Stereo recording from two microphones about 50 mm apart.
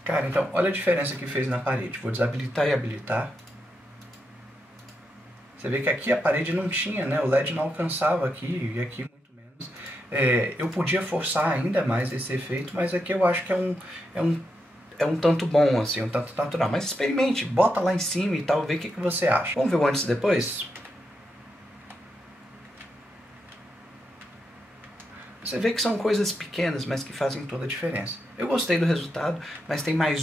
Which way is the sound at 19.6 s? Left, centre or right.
Centre.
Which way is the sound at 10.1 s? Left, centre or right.
Right.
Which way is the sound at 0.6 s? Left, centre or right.
Right.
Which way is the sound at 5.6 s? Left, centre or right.
Right.